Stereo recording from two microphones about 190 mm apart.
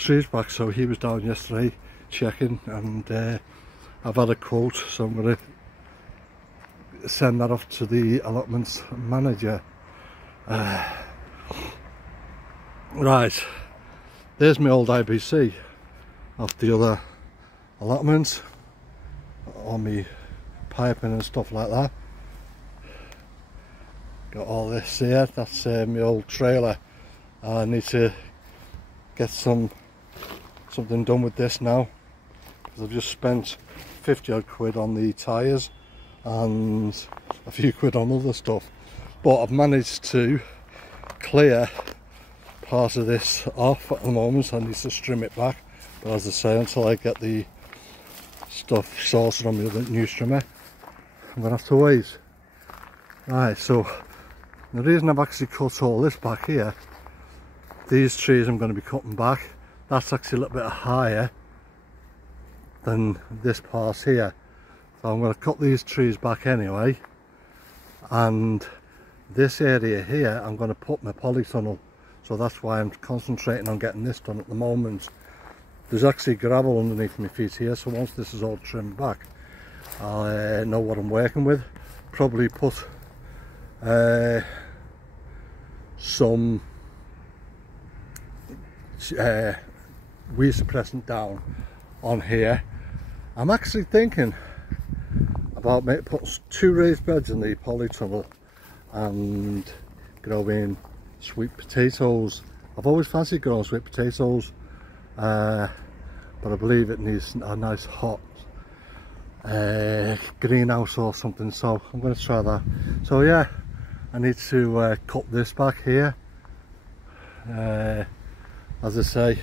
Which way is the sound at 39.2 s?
Centre (ahead or behind).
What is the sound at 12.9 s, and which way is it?
Speech, 10° right (ahead or behind).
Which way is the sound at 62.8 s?
15° right (ahead or behind).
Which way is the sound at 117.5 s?
10° right (ahead or behind).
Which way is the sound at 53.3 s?
15° right (ahead or behind).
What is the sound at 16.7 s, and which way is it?
A man's voice, 20° left (ahead or behind).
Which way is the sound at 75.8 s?
15° right (ahead or behind).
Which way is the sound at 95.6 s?
20° right (ahead or behind).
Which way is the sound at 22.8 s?
10° left (ahead or behind).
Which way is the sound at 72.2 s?
15° right (ahead or behind).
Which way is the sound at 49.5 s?
5° right (ahead or behind).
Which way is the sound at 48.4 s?
10° left (ahead or behind).